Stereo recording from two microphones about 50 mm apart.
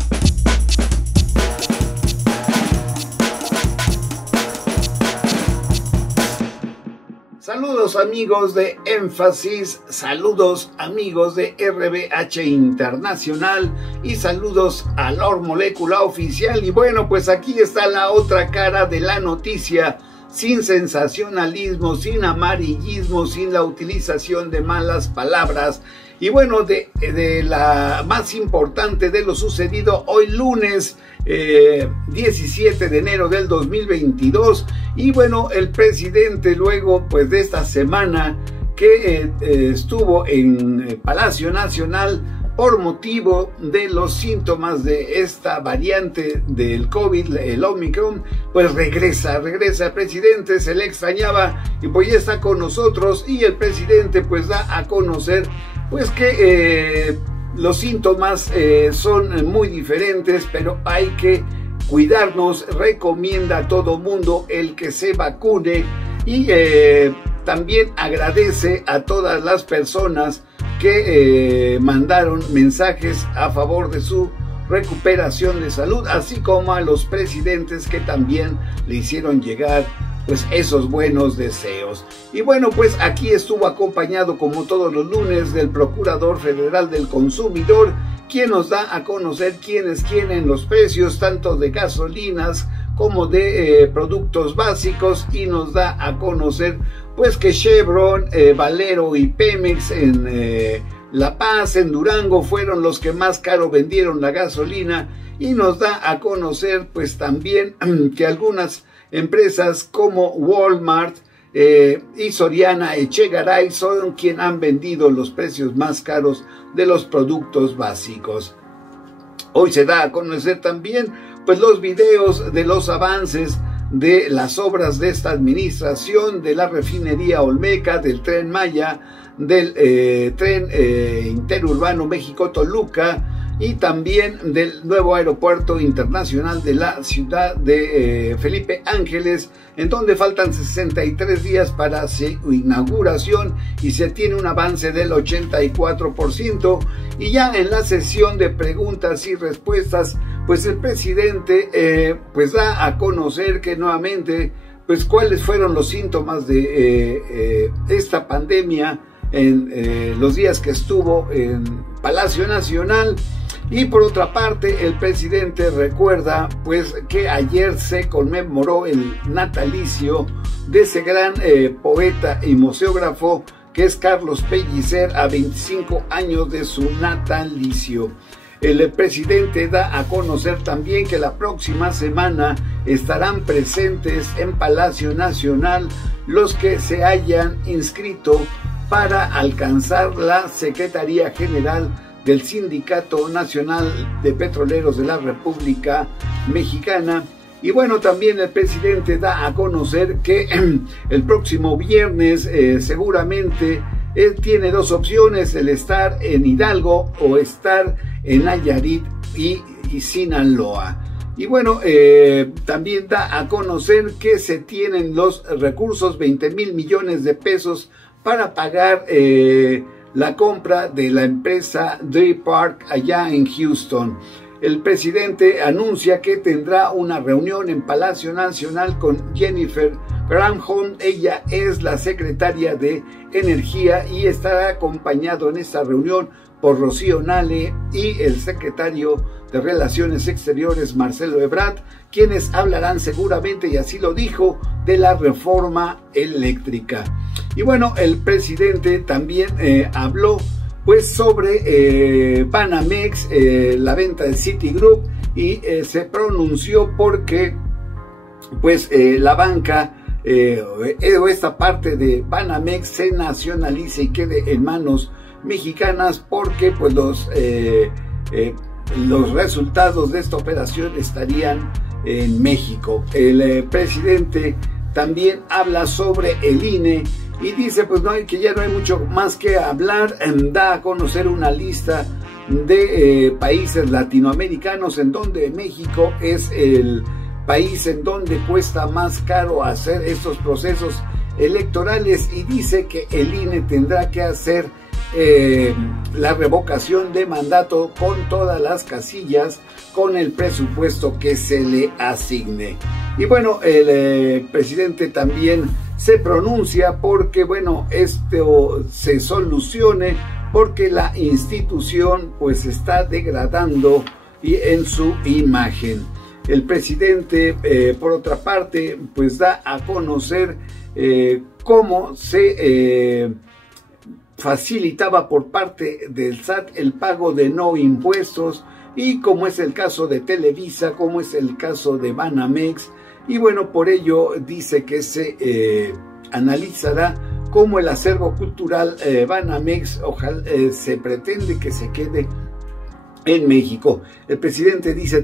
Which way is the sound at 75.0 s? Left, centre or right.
Right.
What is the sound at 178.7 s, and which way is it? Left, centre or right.
Speech, right.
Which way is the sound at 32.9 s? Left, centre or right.
Centre.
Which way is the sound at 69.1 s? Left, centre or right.
Centre.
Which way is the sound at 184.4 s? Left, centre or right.
Right.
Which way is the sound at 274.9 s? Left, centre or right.
Right.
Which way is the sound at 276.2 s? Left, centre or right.
Right.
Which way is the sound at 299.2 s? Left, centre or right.
Right.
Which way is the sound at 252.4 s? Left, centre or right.
Right.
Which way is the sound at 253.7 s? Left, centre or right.
Right.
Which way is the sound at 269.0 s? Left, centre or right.
Right.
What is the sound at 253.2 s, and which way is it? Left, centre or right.
Speech, right.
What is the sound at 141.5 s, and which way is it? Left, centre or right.
Speech, right.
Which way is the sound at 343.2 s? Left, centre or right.
Right.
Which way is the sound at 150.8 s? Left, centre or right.
Right.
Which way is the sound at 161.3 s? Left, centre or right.
Right.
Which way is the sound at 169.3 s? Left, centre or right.
Right.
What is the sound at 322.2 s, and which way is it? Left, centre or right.
Speech, right.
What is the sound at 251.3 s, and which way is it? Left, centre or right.
Speech, right.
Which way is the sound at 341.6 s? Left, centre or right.
Right.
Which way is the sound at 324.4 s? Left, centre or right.
Right.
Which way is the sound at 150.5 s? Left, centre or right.
Right.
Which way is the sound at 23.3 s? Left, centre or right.
Centre.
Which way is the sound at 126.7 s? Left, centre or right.
Centre.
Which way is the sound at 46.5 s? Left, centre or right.
Centre.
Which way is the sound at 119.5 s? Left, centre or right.
Centre.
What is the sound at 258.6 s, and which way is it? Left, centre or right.
Music, right.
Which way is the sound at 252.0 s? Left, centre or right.
Right.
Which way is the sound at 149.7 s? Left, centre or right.
Right.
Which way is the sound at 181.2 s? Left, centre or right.
Right.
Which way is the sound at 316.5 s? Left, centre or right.
Right.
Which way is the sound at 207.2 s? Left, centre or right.
Right.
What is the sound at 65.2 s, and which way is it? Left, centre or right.
Speech, centre.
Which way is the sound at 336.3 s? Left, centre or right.
Right.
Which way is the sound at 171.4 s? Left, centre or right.
Right.